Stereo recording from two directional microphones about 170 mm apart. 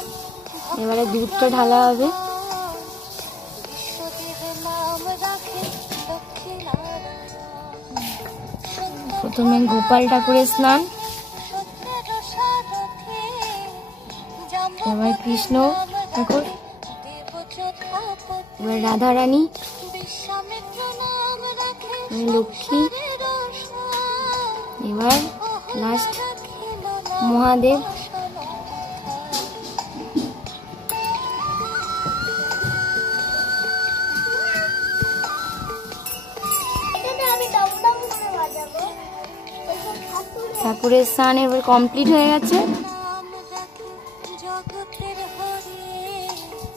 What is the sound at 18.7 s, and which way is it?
Child singing, 30° right (ahead or behind).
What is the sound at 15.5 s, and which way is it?
Child singing, 30° right (ahead or behind).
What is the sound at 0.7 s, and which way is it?
Speech, 25° right (ahead or behind).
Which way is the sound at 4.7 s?
20° right (ahead or behind).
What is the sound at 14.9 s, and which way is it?
Music, 25° right (ahead or behind).